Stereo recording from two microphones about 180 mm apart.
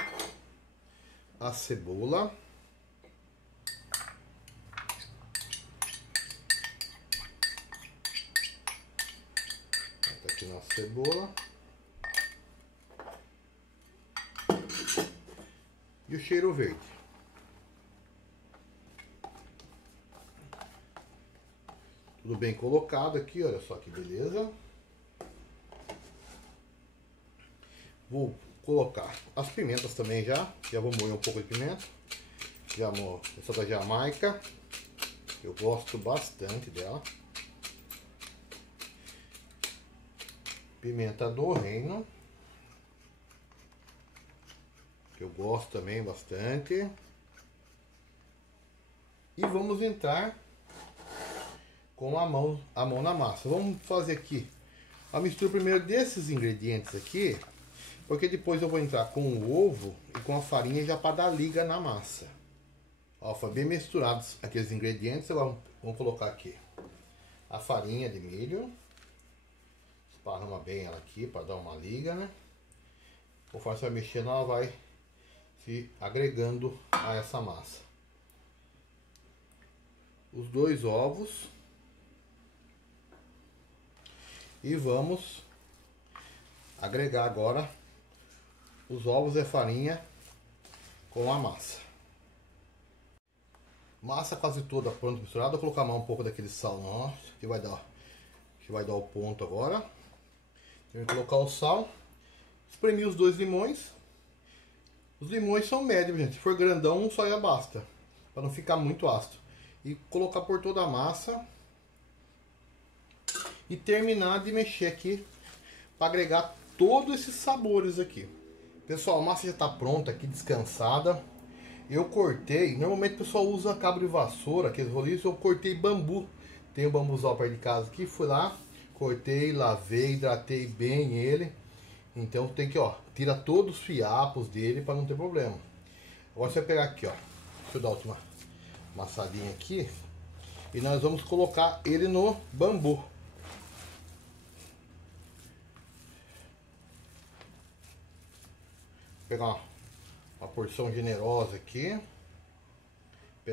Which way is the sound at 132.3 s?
35° left (ahead or behind).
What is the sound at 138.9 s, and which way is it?
Speech, 35° left (ahead or behind).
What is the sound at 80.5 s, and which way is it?
Speech, 55° left (ahead or behind).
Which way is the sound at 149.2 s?
40° left (ahead or behind).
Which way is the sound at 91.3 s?
45° left (ahead or behind).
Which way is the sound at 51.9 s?
40° left (ahead or behind).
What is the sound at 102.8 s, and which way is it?
Speech, 45° left (ahead or behind).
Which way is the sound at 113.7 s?
40° left (ahead or behind).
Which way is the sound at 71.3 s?
40° left (ahead or behind).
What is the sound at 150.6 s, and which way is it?
Speech, 40° left (ahead or behind).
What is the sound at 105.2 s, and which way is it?
Speech, 45° left (ahead or behind).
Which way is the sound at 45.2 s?
50° left (ahead or behind).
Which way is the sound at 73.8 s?
40° left (ahead or behind).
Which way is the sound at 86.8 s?
45° left (ahead or behind).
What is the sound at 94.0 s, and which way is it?
Speech, 45° left (ahead or behind).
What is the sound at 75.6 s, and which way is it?
Speech, 40° left (ahead or behind).